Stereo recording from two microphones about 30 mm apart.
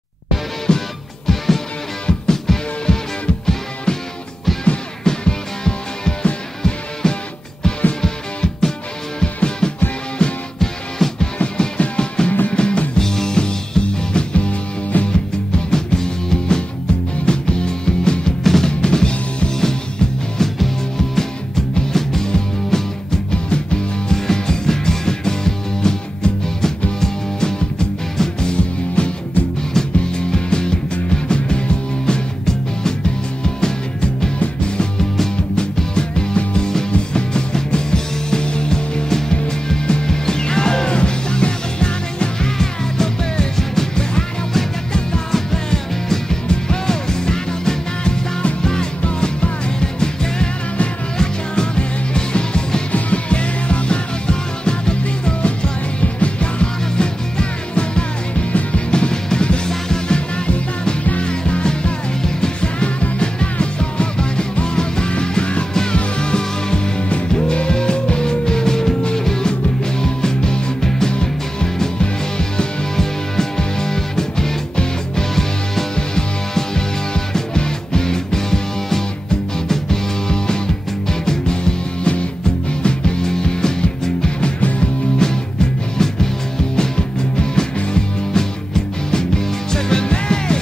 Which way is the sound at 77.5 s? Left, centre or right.
Left.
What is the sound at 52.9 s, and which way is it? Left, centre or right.
Music, left.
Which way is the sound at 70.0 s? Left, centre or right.
Left.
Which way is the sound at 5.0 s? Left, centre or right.
Left.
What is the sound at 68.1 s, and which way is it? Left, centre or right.
Music, left.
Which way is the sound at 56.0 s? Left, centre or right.
Left.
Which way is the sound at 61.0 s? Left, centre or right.
Left.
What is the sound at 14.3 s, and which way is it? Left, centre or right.
Music, left.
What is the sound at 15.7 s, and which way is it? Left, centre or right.
Music, left.